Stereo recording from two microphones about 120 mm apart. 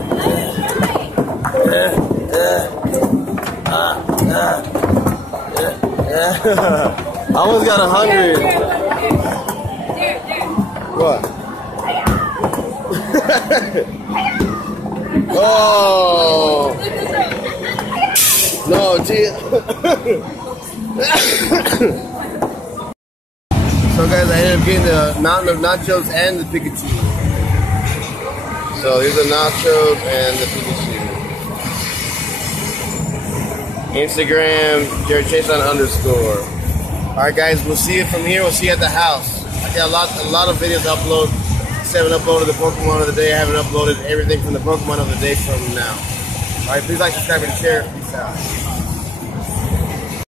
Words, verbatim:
I almost got a hundred. What? Oh no, Tia. So guys, I ended up getting the mountain of nachos and the Pikachu. So here's the nachos and the Pikachu. Instagram, Jared Chason underscore. Alright guys, we'll see you from here. We'll see you at the house. I got a lot, a lot of videos to upload. Seven uploaded the Pokemon of the day. I haven't uploaded everything from the Pokemon of the day from now. Alright, please like, subscribe, and share. Peace out.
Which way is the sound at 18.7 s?
15° left (ahead or behind).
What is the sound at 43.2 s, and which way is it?
Speech, 5° right (ahead or behind).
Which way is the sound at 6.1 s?
30° left (ahead or behind).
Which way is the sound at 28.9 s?
5° left (ahead or behind).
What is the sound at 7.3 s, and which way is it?
Speech, 30° left (ahead or behind).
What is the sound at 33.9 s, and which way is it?
Speech, 15° left (ahead or behind).